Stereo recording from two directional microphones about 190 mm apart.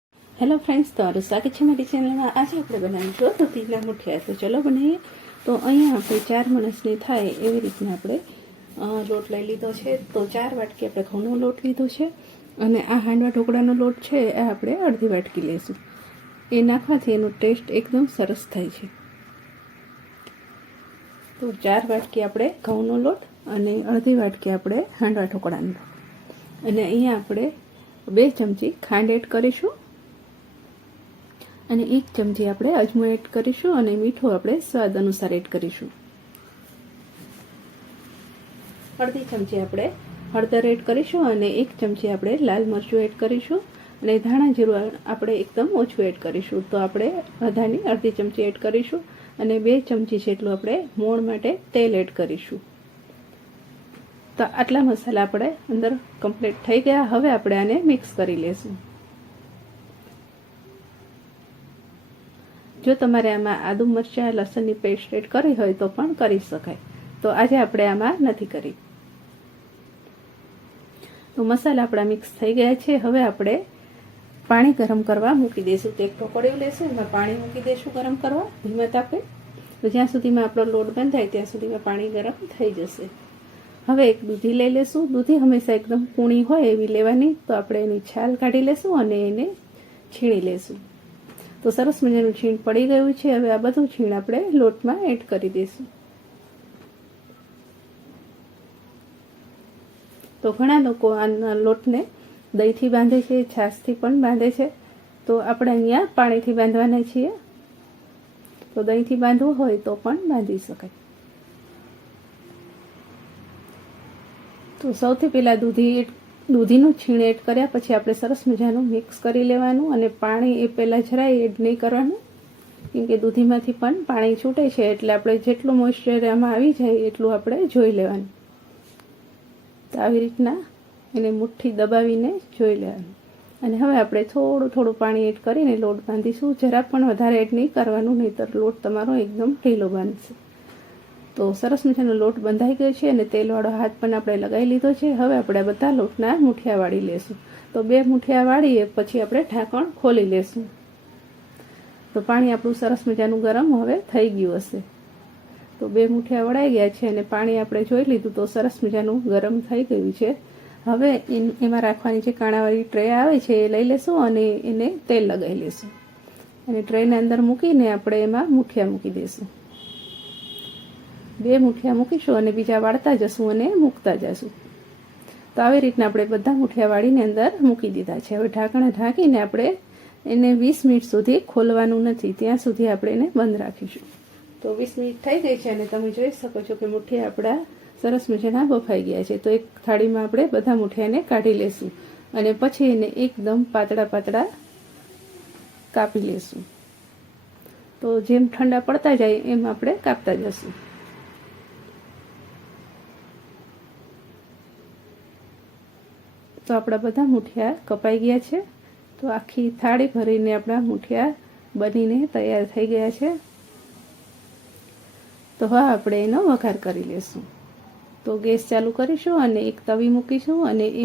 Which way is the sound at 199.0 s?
25° right (ahead or behind).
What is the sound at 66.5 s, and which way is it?
A woman's voice, 20° right (ahead or behind).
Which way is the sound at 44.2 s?
30° right (ahead or behind).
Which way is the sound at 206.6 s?
25° right (ahead or behind).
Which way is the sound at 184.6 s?
40° right (ahead or behind).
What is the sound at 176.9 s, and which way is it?
Speech, 25° right (ahead or behind).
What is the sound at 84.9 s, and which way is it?
A woman's voice, 20° right (ahead or behind).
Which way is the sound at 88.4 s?
30° right (ahead or behind).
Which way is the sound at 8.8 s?
35° right (ahead or behind).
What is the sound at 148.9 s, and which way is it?
Speech, 35° right (ahead or behind).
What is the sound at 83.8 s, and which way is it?
A woman's voice, 30° right (ahead or behind).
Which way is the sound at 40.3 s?
35° right (ahead or behind).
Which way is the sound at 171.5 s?
25° right (ahead or behind).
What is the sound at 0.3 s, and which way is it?
Speech, 30° right (ahead or behind).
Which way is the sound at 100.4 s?
35° right (ahead or behind).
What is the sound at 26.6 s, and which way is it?
Speech, 30° right (ahead or behind).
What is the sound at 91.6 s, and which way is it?
A woman's voice, 20° right (ahead or behind).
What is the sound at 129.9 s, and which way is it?
Speech, 25° right (ahead or behind).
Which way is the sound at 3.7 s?
35° right (ahead or behind).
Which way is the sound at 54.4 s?
25° right (ahead or behind).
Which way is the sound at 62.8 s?
30° right (ahead or behind).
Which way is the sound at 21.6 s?
30° right (ahead or behind).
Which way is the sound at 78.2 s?
30° right (ahead or behind).